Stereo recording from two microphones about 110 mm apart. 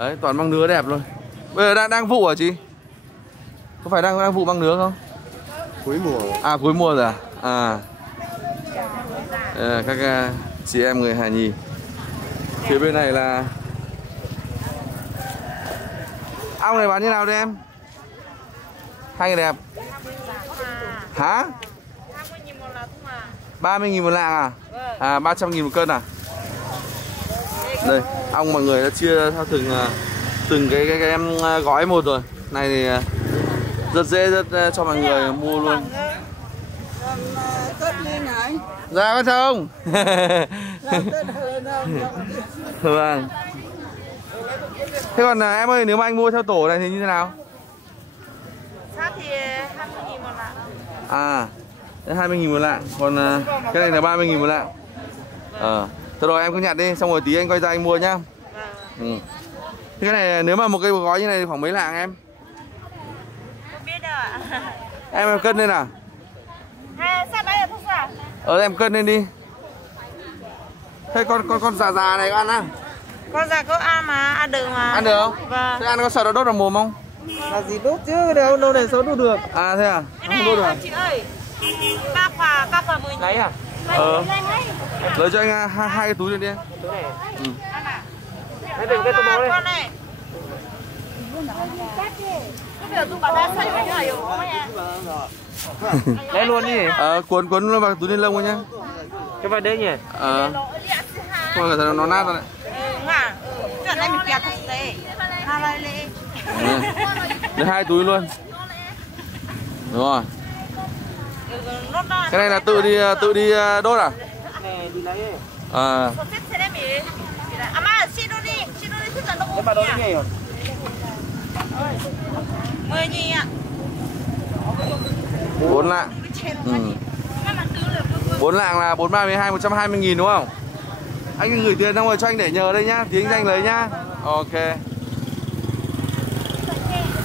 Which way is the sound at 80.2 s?
5° right (ahead or behind).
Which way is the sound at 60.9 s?
35° left (ahead or behind).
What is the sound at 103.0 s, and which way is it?
Vehicle, centre (ahead or behind).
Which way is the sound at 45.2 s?
30° left (ahead or behind).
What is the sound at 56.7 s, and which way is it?
Speech, 30° left (ahead or behind).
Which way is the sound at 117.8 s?
10° right (ahead or behind).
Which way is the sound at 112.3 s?
5° left (ahead or behind).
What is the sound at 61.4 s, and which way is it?
Speech, 20° left (ahead or behind).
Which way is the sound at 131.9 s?
30° left (ahead or behind).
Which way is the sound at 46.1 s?
30° right (ahead or behind).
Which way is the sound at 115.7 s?
Centre (ahead or behind).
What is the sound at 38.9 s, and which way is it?
Speech, centre (ahead or behind).